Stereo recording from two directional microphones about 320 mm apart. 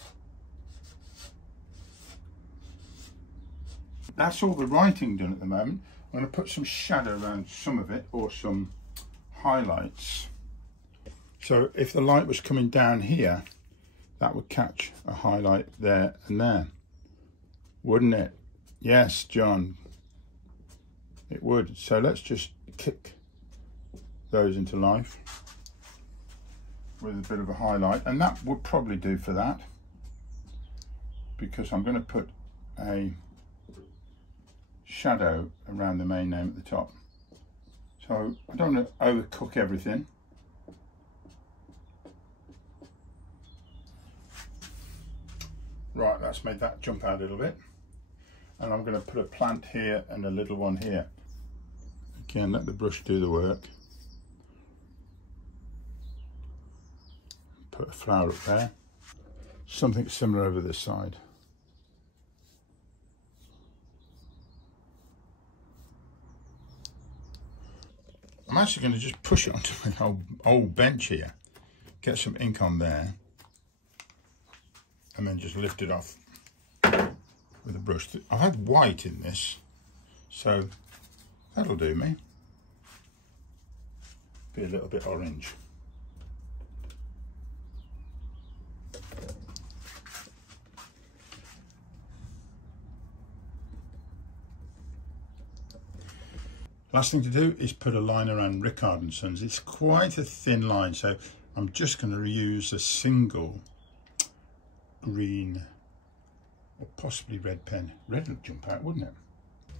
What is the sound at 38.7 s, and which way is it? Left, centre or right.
Speech, centre.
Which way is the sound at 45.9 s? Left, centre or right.
Left.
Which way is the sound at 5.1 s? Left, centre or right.
Left.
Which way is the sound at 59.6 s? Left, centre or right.
Centre.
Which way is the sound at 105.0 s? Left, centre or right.
Left.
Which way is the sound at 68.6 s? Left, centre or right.
Left.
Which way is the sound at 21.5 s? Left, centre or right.
Left.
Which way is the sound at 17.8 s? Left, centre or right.
Left.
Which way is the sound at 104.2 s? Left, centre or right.
Left.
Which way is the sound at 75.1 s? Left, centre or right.
Left.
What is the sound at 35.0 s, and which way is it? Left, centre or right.
Speech, left.